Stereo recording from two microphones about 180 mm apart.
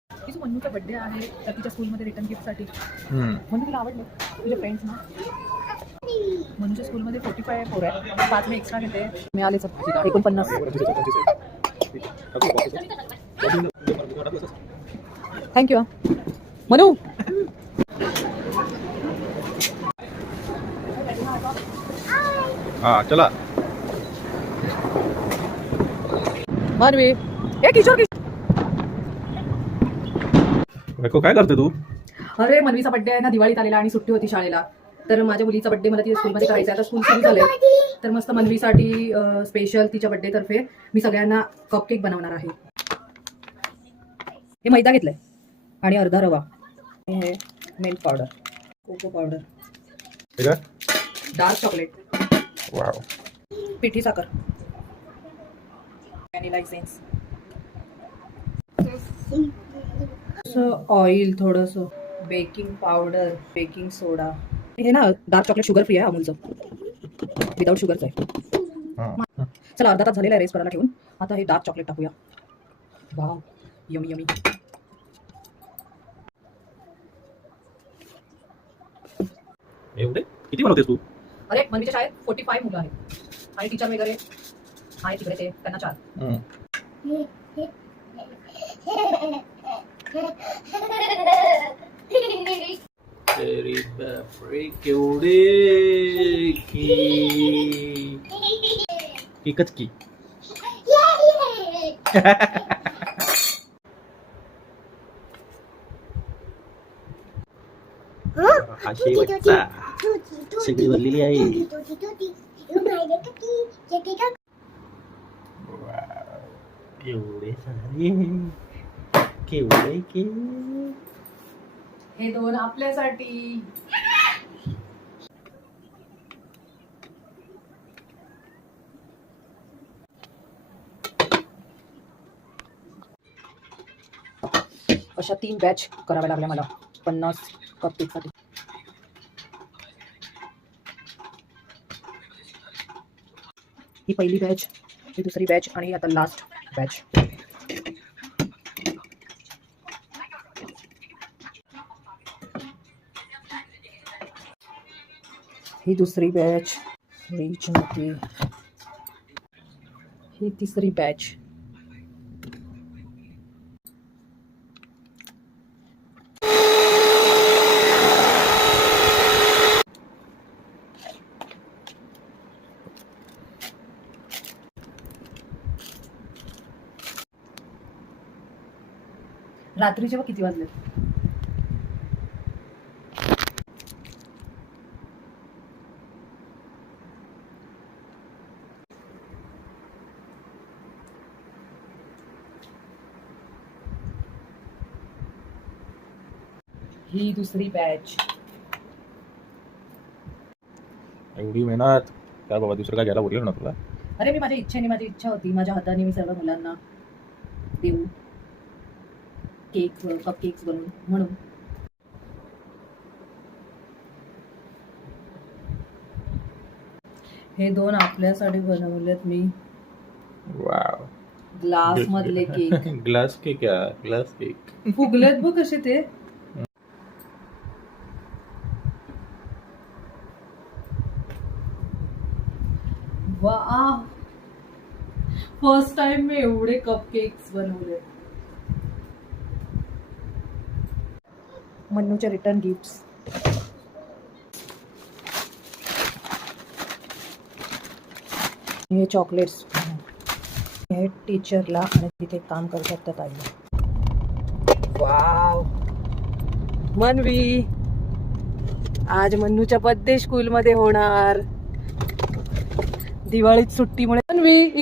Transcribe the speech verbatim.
की मनूचा बर्थडे आहे तर तिच्या स्कूलमध्ये रिटर्न गिफ्टसाठी म्हणून तुला आवडलं तुझ्या फ्रेंड्सना. मनूच्या स्कूलमध्ये फोर्टी फाय फोर आहे, पाच मी एक्स्ट्रा घेते. मिळाले सर एकोणपन्नास. थँक्यू मनू. हाँ चला मानवी ए किशोर किशोर काय करते तू? अरे मनवीचा बर्थडे आहे ना, दिवाळीत आलेला आणि सुट्टी होती शाळेला, तर माझ्या मुलीचा बर्थडे मला तिच्या स्कूलमध्ये करायचा आहे. आता स्कूल सुरू झाले तर मस्त मनवीसाठी स्पेशल तिच्या बर्थडे तर्फे मी सगळ्यांना कपकेक बनवणार आहे. हे मैदा घेतलाय आणि अर्धा रवा, हे milk powder, cocoa powder, dark chocolate, wow, पिठी साखर, व्हॅनिला एसेन्स, ऑइल, थोडस बेकिंग पावडर, बेकिंग सोडा. हे ना डार्क चॉकलेट शुगर फ्री आहे अमूलचं, विदाउट शुगरचं आहे. चला अर्धा तास झालेला आहे रेस्ट करायला ठेवून. आता हे डार्क चॉकलेट टाकूया. Wow yummy yummy. एवढे किती बनवतेस तू? अरे मनवीच्या शाळेत फोर्टी फाय मुलं आहेत आणि टीचर वगैरे आहे तिकडे, ते त्यांना चार. तेरी बापरे केवढे की एकच की. सगळी भरलेली आहे. एवढे सारे केवढे के. हे दोन आपल्यासाठी. अशा तीन बॅच कराव्या लागल्या मला पन्नास कपकेकसाठी. ही पहिली बॅच, ही दुसरी बॅच आणि आता लास्ट बॅच. ही दुसरी बॅच रिच नव्हती. ही तिसरी बॅच. रात्रीचे व किती वाजले? ही दुसरी बॅच. एवढी मेहनत काय बाबा, दुसरं काय घ्यायला बोललो ना तुला? अरे मी माझ्या इच्छेने, माझी इच्छा होती माझ्या हाताने मी सर्व मुलांना देऊ केक, कप केक्स बनवून, म्हणून. हे दोन आपल्यासाठी बनवलेत मी. वाव. ग्लास मधले केक. ग्लास केक या ग्लास केक फुगलेत बघ कसे ते. वाव, फर्स्ट टाइम मी एवढे कप केक्स बनवले. मनूचे रिटर्न गिफ्ट्स. हे चॉकलेट्स, हे टीचरला आणि तिथे काम करतात त्या ताईला. वाव मनवी, आज मनूच्या बर्थडे स्कूल मध्ये होणार. दिवाळीत सुट्टीमुळे मनवी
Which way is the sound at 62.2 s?
70° left (ahead or behind).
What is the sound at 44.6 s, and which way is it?
Speech, 50° left (ahead or behind).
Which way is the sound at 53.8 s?
65° left (ahead or behind).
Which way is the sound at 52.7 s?
Centre (ahead or behind).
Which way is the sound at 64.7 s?
55° left (ahead or behind).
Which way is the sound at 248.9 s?
10° left (ahead or behind).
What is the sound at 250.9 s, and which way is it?
Speech, 5° right (ahead or behind).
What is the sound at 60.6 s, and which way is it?
A woman's voice, 55° left (ahead or behind).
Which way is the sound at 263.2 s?
10° left (ahead or behind).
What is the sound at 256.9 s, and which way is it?
Speech, 10° left (ahead or behind).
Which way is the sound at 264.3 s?
20° left (ahead or behind).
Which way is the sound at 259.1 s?
5° left (ahead or behind).